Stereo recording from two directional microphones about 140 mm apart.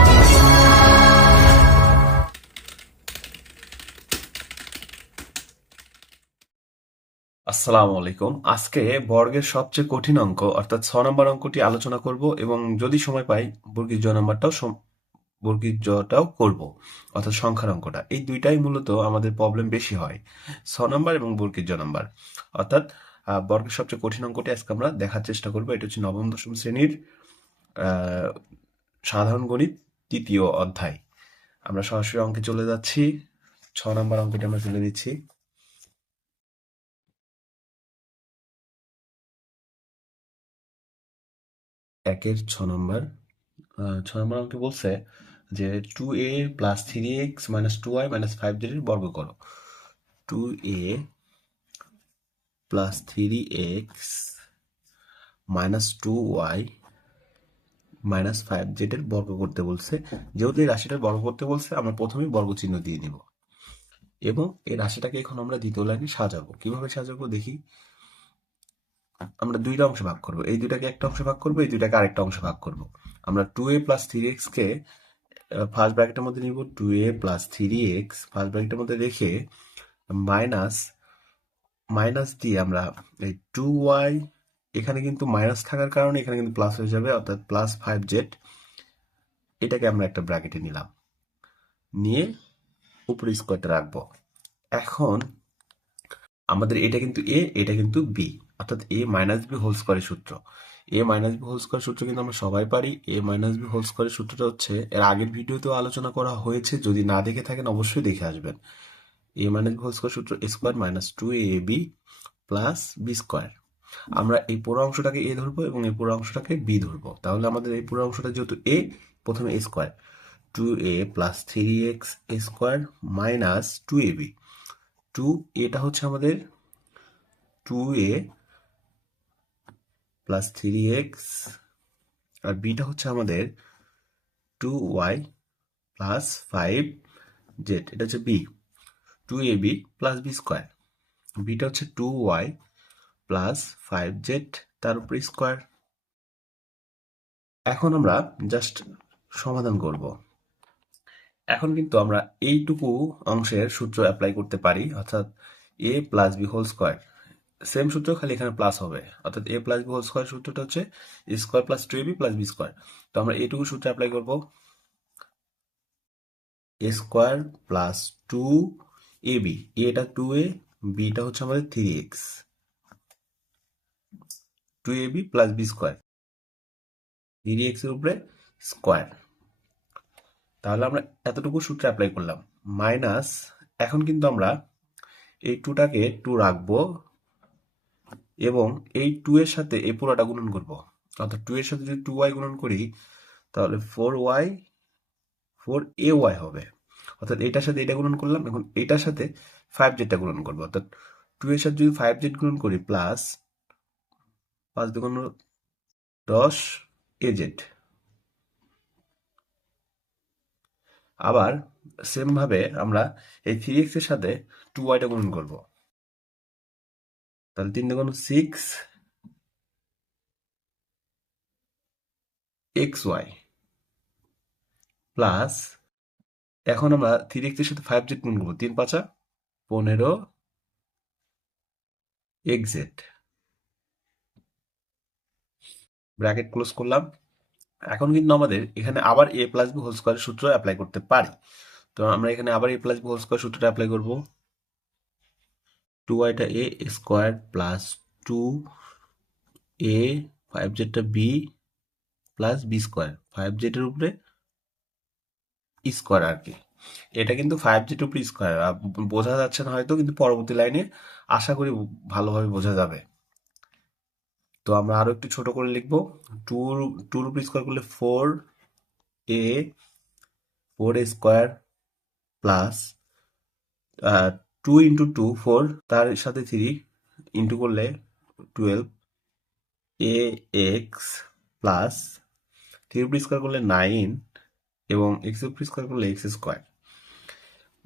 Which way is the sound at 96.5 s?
20° right (ahead or behind).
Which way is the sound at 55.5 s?
25° right (ahead or behind).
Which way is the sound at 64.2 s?
30° right (ahead or behind).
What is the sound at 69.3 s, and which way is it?
Speech, 25° right (ahead or behind).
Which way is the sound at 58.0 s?
20° right (ahead or behind).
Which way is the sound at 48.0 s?
Centre (ahead or behind).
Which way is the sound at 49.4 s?
25° right (ahead or behind).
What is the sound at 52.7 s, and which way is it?
Speech, 25° right (ahead or behind).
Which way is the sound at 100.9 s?
30° right (ahead or behind).